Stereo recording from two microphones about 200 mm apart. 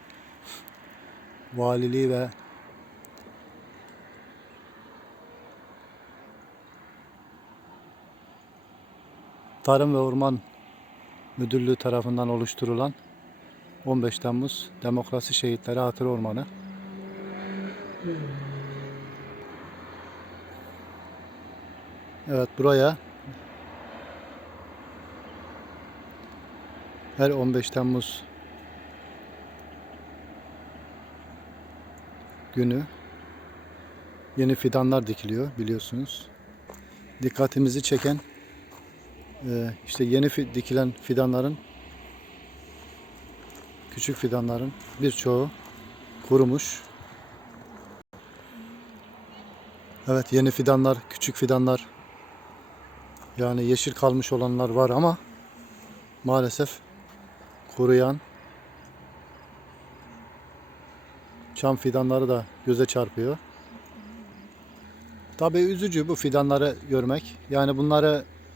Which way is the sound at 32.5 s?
5° left (ahead or behind).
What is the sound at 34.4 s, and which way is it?
Speech, 10° left (ahead or behind).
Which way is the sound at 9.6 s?
10° left (ahead or behind).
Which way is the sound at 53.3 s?
Centre (ahead or behind).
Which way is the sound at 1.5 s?
10° left (ahead or behind).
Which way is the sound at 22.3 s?
5° left (ahead or behind).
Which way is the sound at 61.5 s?
5° right (ahead or behind).